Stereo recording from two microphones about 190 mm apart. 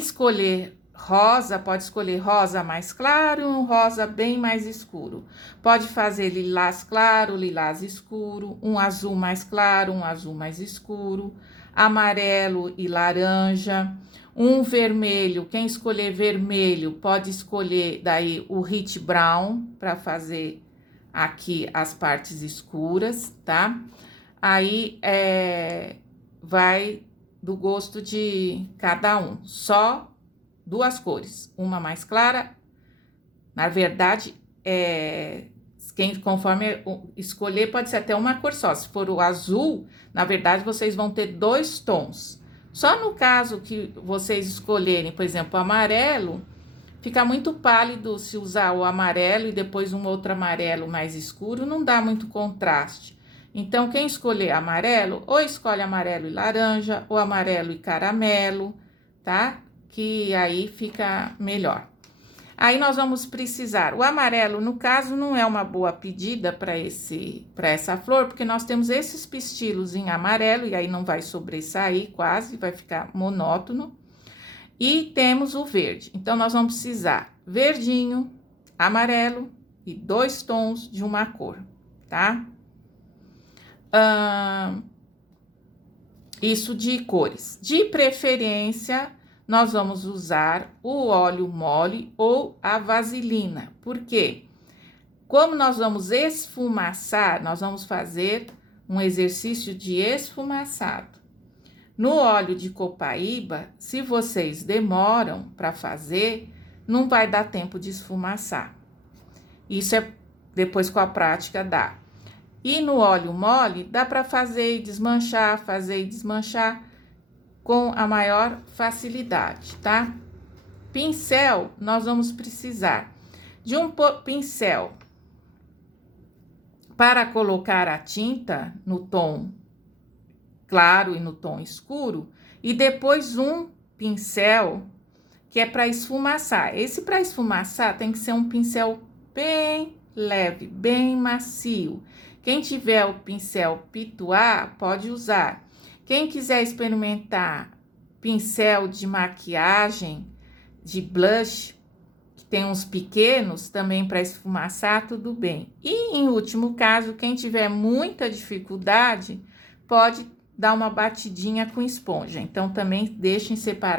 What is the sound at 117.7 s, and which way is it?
A woman's voice, 15° left (ahead or behind).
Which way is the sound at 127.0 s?
15° left (ahead or behind).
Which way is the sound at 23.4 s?
20° left (ahead or behind).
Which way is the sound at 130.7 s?
15° left (ahead or behind).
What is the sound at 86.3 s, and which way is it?
A woman's voice, 20° left (ahead or behind).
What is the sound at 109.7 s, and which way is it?
Speech, 20° left (ahead or behind).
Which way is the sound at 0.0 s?
25° left (ahead or behind).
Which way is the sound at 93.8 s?
20° left (ahead or behind).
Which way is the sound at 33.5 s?
20° left (ahead or behind).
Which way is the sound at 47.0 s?
25° left (ahead or behind).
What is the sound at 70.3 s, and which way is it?
A woman's voice, 15° left (ahead or behind).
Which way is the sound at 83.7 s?
20° left (ahead or behind).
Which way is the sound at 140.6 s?
15° left (ahead or behind).